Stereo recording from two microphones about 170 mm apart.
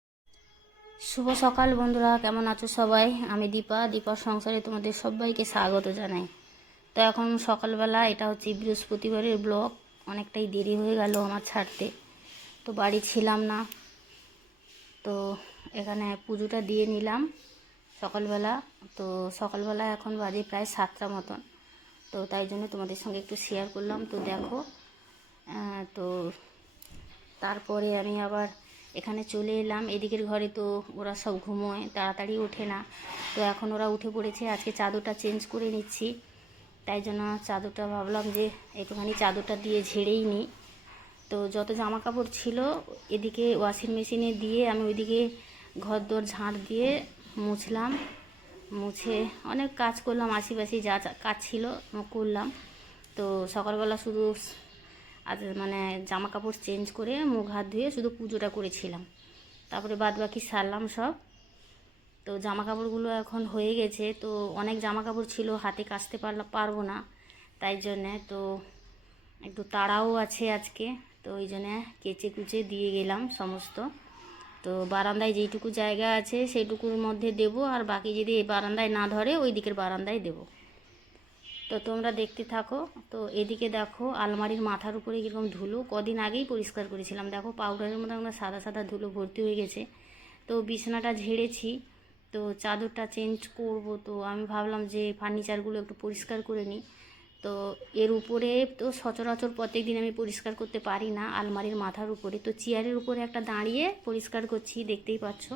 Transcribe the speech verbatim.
শুভ সকাল বন্ধুরা, কেমন আছো সবাই? আমি দীপা, দীপার সংসারে তোমাদের সবাইকে স্বাগত জানাই। তো এখন সকালবেলা, এটা হচ্ছে বৃহস্পতিবারের ব্লগ। অনেকটাই দেরি হয়ে গেল আমার ছাড়তে, তো বাড়ি ছিলাম না। তো এখানে পুজোটা দিয়ে নিলাম সকালবেলা। তো সকালবেলা এখন বাজে প্রায় সাতটা মতন, তো তাই জন্য তোমাদের সঙ্গে একটু শেয়ার করলাম। তো দেখো, তো তারপরে আমি আবার এখানে চলে এলাম। এদিকের ঘরে তো ওরা সব ঘুমোয়, তাড়াতাড়ি ওঠে না। তো এখন ওরা উঠে পড়েছে। আজকে চাদরটা চেঞ্জ করে নিচ্ছি, তাই জন্য চাদরটা ভাবলাম যে একটুখানি চাদরটা দিয়ে ঝেড়েই নিই। তো যত জামা কাপড় ছিল এদিকে ওয়াশিং মেশিনে দিয়ে আমি ওইদিকে ঘর দর ঝাঁট দিয়ে মুছলাম। মুছে অনেক কাজ করলাম, আশিপাশি যা কাজ ছিল করলাম। তো সকালবেলা শুধু আজ মানে জামা কাপড় চেঞ্জ করে মুখ হাত ধুয়ে শুধু পুজোটা করেছিলাম, তারপরে বাদ বাকি সারলাম সব। তো জামা কাপড়গুলো এখন হয়ে গেছে। তো অনেক জামা কাপড় ছিল, হাতে কাচতে পারলাম পারবো না, তাই জন্যে তো একটু তাড়াও আছে আজকে। তো ওই জন্যে কেচে কুচে দিয়ে গেলাম সমস্ত। তো বারান্দায় যেইটুকু জায়গা আছে সেইটুকুর মধ্যে দেব, আর বাকি যদি এই বারান্দায় না ধরে ওই দিকের বারান্দায় দেব। তো তোমরা দেখতে থাকো। তো এদিকে দেখো আলমারির মাথার উপরে কীরকম ধুলো, কদিন আগেই পরিষ্কার করেছিলাম। দেখো পাউডারের মতো আমরা সাদা সাদা ধুলো ভর্তি হয়ে গেছে। তো বিছানাটা ঝেড়েছি, তো চাদরটা চেঞ্জ করব। তো আমি ভাবলাম যে ফার্নিচারগুলো একটু পরিষ্কার করে নিই। তো এর উপরে তো সচরাচর প্রত্যেক দিন আমি পরিষ্কার করতে পারি না, আলমারির মাথার উপরে। তো চেয়ারের উপরে একটা দাঁড়িয়ে পরিষ্কার করছি, দেখতেই পাচ্ছ।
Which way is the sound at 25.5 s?
10° right (ahead or behind).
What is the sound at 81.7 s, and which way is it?
Speech, 5° right (ahead or behind).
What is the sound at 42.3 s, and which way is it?
A woman's voice, 5° right (ahead or behind).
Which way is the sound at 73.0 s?
5° right (ahead or behind).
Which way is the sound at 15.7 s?
15° right (ahead or behind).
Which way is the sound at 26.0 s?
10° left (ahead or behind).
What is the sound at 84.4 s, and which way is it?
A woman's voice, 5° right (ahead or behind).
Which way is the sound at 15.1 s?
10° left (ahead or behind).